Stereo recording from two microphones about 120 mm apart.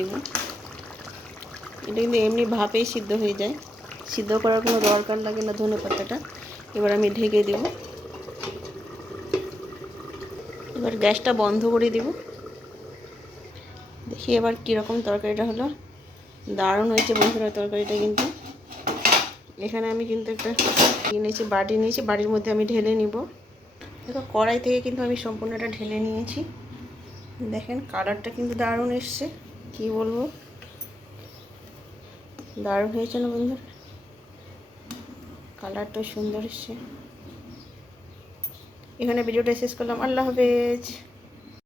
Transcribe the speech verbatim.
এটা কিন্তু এমনি ভাপেই সিদ্ধ হয়ে যায়, সিদ্ধ করার কোনো দরকার লাগে না ধনে পাতাটা। এবার আমি ঢেকে দেব। এবার গ্যাসটা বন্ধ করে দেব। দেখি এবার কীরকম তরকারিটা হলো। দারুণ হয়েছে বন্ধুরা তরকারিটা কিন্তু। এখানে আমি কিন্তু একটা নিয়েছি, বাটি নিয়েছি, বাটির মধ্যে আমি ঢেলে নিব। দেখো কড়াই থেকে কিন্তু আমি সম্পূর্ণটা ঢেলে নিয়েছি। দেখেন কালারটা কিন্তু দারুণ এসছে, কি বলবো, দারুণ হয়েছে না বন্ধুরা, কালারটা সুন্দর এসছে। এখানে ভিডিওটা শেষ করলাম। আল্লাহ হাফেজ।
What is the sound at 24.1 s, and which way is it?
A woman's voice, centre (ahead or behind).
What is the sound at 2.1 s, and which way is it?
Speech, 15° right (ahead or behind).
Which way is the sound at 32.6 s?
10° right (ahead or behind).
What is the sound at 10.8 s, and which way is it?
A woman's voice, 5° right (ahead or behind).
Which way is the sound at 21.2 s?
15° right (ahead or behind).